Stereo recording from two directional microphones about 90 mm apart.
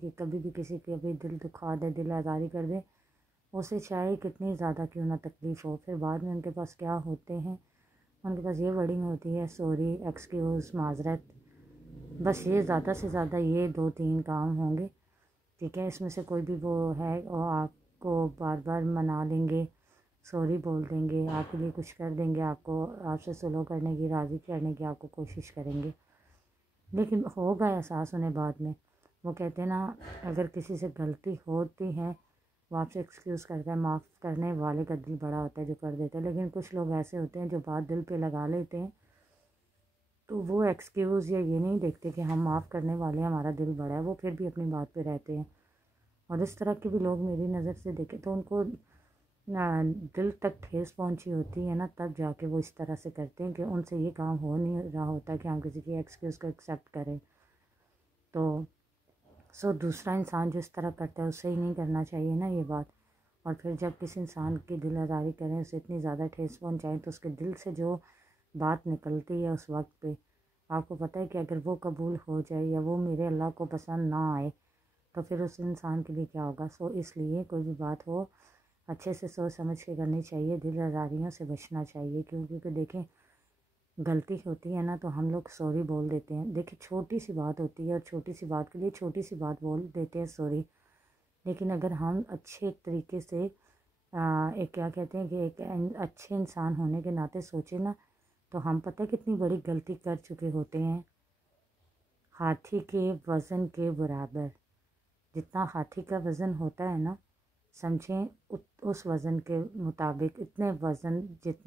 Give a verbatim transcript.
कि कभी भी किसी के भी दिल दुखा दे, दिल आज़ारी कर दे, उसे चाहे कितनी ज़्यादा क्यों ना तकलीफ़ हो, फिर बाद में उनके पास क्या होते हैं, उनके पास ये वर्डिंग होती है सॉरी, एक्सक्यूज़, माजरत। बस ये ज़्यादा से ज़्यादा ये दो तीन काम होंगे, ठीक है। इसमें से कोई भी वो है और आपको बार बार मना लेंगे, सॉरी बोल देंगे, आपके लिए कुछ कर देंगे, आपको आपसे सुलह करने की, राज़ी करने की आपको कोशिश करेंगे, लेकिन होगा एहसास उन्हें बाद में। वो कहते हैं ना, अगर किसी से गलती होती है वो आपसे एक्सक्यूज़ करता है, माफ़ करने वाले का दिल बड़ा होता है जो कर देता है। लेकिन कुछ लोग ऐसे होते हैं जो बात दिल पे लगा लेते हैं, तो वो एक्सक्यूज़ या ये नहीं देखते कि हम माफ़ करने वाले, हमारा दिल बड़ा है, वो फिर भी अपनी बात पे रहते हैं। और इस तरह के भी लोग मेरी नज़र से देखें तो उनको ना दिल तक ठेस पहुंची होती है ना, तब जाके वो इस तरह से करते हैं कि उनसे ये काम हो नहीं रहा होता कि हम किसी की एक्सक्यूज़ को एक्सेप्ट करें। तो सो दूसरा इंसान जो इस तरह करता है उससे ही नहीं करना चाहिए ना ये बात। और फिर जब किसी इंसान की दिल आज़ारी करें, उसे इतनी ज़्यादा ठेस पहुंचाएं, तो उसके दिल से जो बात निकलती है उस वक्त पे आपको पता है कि अगर वो कबूल हो जाए या वो मेरे अल्लाह को पसंद ना आए तो फिर उस इंसान के लिए क्या होगा। सो इसलिए कोई भी बात हो अच्छे से सोच समझ के करनी चाहिए, दिल आज़ारियों से बचना चाहिए। क्यों क्योंकि देखें गलती होती है ना तो हम लोग सॉरी बोल देते हैं। देखिए छोटी सी बात होती है और छोटी सी बात के लिए छोटी सी बात बोल देते हैं सॉरी, लेकिन अगर हम अच्छे तरीके से आ, एक क्या कहते हैं कि एक अच्छे इंसान होने के नाते सोचे ना, तो हम पता है कितनी बड़ी गलती कर चुके होते हैं। हाथी के वज़न के बराबर, जितना हाथी का वज़न होता है ना, समझें उस वज़न के मुताबिक इतने वज़न जितने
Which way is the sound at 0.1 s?
30° right (ahead or behind).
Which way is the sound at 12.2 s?
30° right (ahead or behind).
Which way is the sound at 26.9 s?
30° right (ahead or behind).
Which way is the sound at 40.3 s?
30° right (ahead or behind).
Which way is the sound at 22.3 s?
30° right (ahead or behind).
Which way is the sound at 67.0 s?
30° right (ahead or behind).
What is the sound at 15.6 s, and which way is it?
A woman's voice, 30° right (ahead or behind).